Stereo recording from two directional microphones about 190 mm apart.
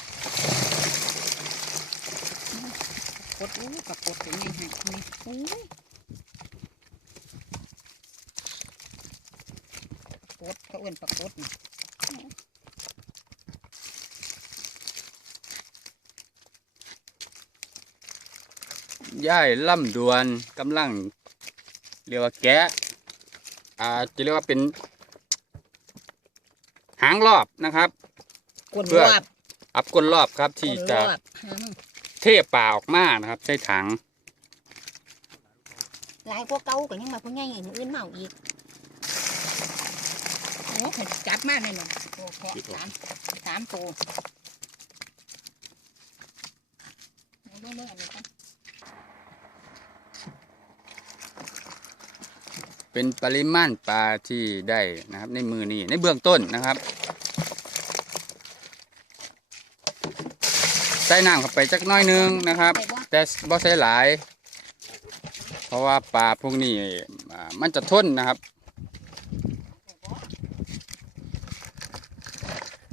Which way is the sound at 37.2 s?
35° left (ahead or behind).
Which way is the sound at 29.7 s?
5° left (ahead or behind).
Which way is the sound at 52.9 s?
20° left (ahead or behind).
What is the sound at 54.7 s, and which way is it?
Speech, 15° left (ahead or behind).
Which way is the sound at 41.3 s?
50° left (ahead or behind).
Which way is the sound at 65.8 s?
15° left (ahead or behind).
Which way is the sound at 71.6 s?
Centre (ahead or behind).